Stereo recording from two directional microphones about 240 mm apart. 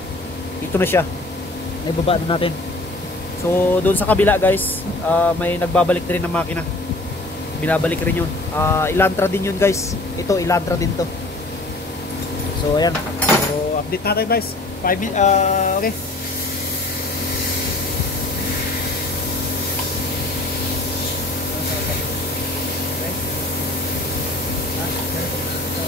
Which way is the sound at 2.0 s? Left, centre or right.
Left.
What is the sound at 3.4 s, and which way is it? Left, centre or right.
Speech, centre.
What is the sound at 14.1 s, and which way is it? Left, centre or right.
Speech, left.